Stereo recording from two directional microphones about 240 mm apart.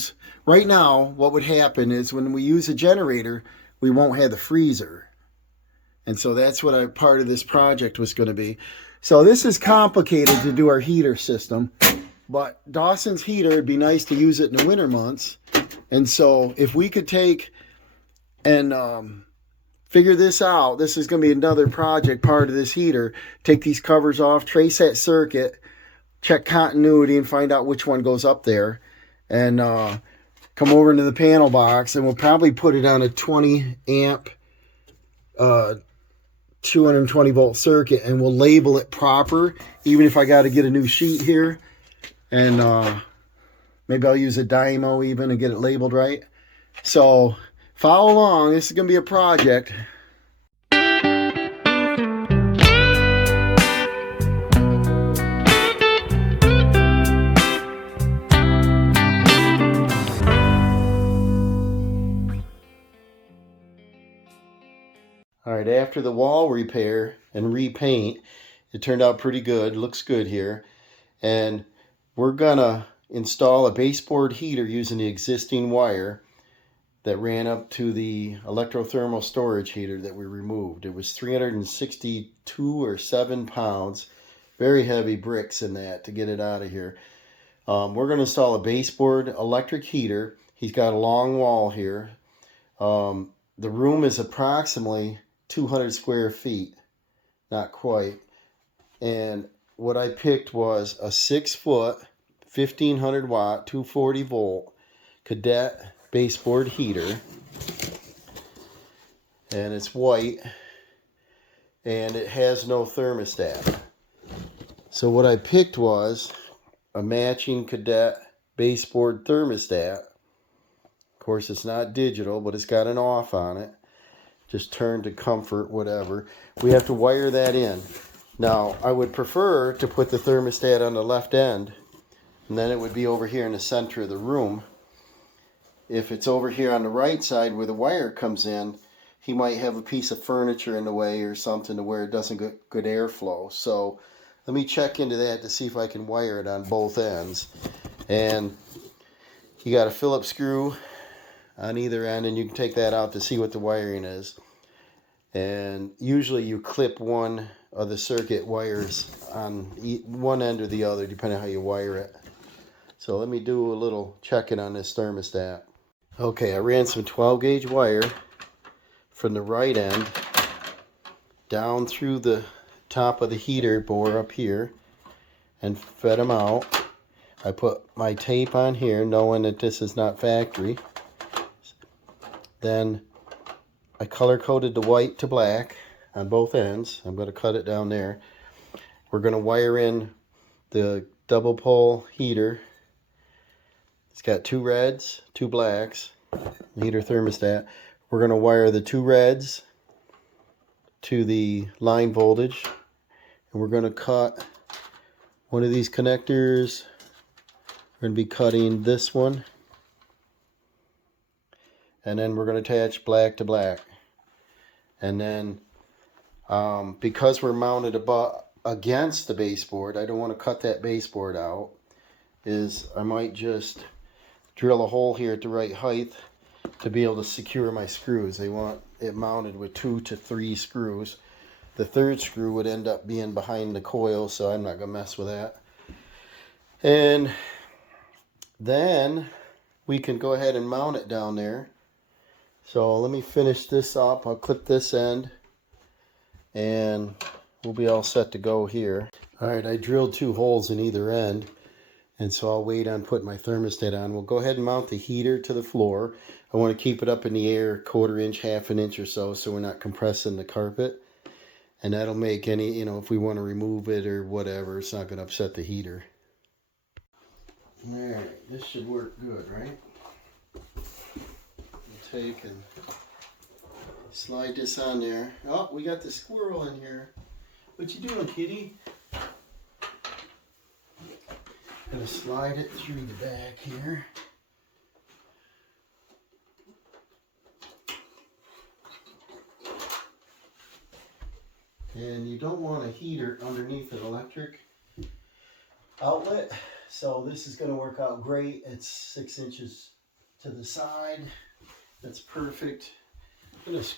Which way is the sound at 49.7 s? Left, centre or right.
Centre.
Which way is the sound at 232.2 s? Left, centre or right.
Centre.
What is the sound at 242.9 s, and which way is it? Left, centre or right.
Speech, centre.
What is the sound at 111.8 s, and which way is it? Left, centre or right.
Speech, centre.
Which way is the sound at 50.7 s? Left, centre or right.
Centre.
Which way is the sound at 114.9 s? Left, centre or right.
Centre.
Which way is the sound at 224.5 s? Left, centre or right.
Centre.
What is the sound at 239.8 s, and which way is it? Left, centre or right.
Speech, centre.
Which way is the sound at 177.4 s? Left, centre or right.
Centre.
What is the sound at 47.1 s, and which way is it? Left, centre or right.
Speech, left.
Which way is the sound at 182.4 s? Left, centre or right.
Centre.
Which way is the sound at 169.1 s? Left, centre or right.
Centre.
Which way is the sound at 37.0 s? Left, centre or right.
Centre.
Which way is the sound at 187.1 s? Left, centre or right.
Centre.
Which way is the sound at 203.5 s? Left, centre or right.
Centre.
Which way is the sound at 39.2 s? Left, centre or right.
Centre.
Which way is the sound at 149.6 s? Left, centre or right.
Centre.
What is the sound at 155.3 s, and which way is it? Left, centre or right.
Speech, centre.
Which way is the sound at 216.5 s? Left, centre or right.
Centre.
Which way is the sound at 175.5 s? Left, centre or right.
Centre.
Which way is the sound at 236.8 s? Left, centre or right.
Centre.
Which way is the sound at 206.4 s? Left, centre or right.
Centre.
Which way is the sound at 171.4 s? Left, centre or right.
Centre.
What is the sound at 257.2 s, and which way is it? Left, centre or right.
Speech, centre.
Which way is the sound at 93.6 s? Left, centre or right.
Centre.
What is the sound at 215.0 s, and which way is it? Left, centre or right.
Speech, centre.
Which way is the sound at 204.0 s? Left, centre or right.
Centre.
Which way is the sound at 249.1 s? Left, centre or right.
Centre.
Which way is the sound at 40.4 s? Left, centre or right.
Centre.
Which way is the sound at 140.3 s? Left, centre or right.
Centre.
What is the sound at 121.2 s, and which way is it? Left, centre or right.
Speech, centre.